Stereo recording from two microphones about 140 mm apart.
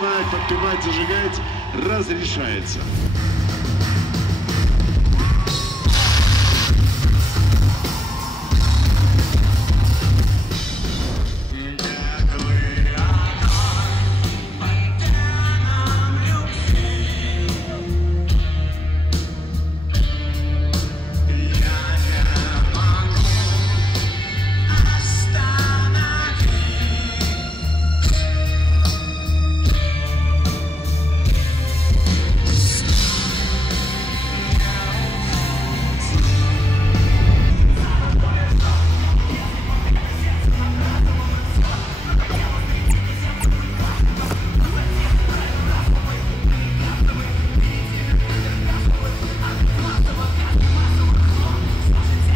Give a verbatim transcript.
Подпевать, зажигать разрешается.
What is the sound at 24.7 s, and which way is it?
Music, 35° left (ahead or behind).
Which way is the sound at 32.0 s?
40° left (ahead or behind).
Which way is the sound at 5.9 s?
25° left (ahead or behind).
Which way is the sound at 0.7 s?
40° right (ahead or behind).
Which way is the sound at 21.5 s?
40° left (ahead or behind).